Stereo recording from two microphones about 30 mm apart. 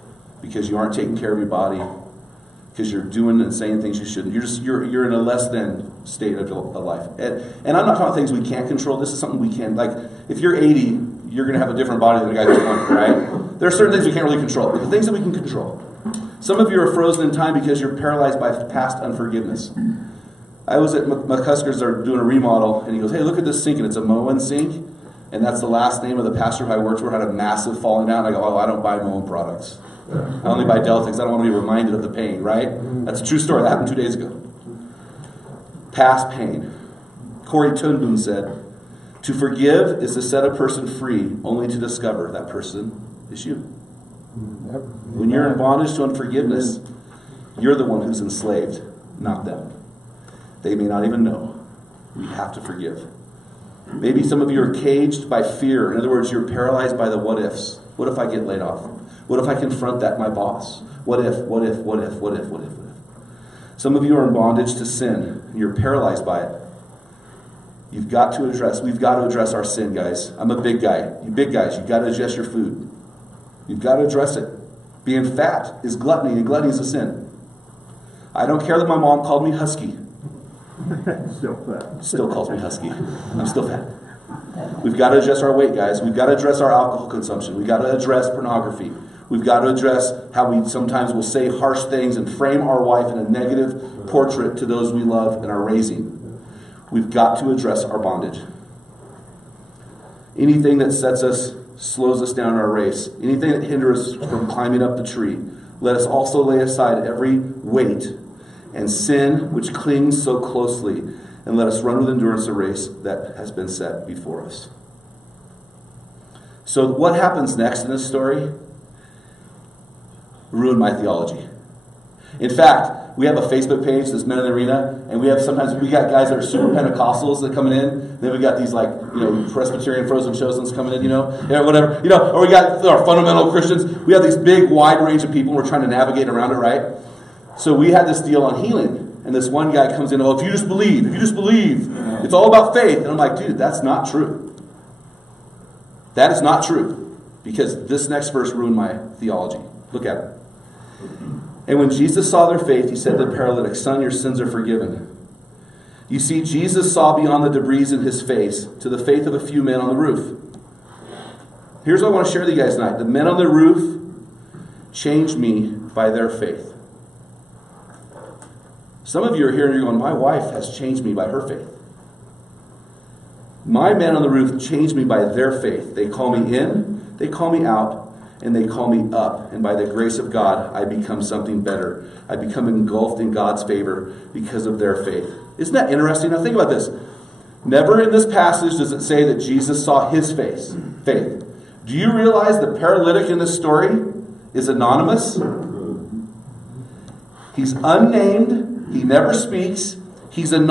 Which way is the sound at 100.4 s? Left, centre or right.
Centre.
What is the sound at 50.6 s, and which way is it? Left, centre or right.
A man's voice, centre.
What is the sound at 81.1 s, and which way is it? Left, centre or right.
Speech, right.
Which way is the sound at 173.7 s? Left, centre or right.
Centre.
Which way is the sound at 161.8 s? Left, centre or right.
Centre.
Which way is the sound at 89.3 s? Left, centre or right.
Centre.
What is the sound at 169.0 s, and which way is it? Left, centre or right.
A man's voice, centre.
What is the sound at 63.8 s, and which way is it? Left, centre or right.
A man's voice, centre.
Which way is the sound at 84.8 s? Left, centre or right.
Centre.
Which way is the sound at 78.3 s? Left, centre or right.
Centre.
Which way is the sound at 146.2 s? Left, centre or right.
Centre.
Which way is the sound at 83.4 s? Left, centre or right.
Centre.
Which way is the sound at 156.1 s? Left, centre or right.
Centre.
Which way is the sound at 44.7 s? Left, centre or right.
Centre.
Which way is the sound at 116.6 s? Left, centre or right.
Centre.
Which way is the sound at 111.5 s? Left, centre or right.
Centre.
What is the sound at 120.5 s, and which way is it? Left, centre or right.
A man's voice, centre.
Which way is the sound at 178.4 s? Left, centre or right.
Centre.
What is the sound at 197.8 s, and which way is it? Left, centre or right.
A man's voice, centre.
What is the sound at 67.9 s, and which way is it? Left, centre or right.
A man's voice, centre.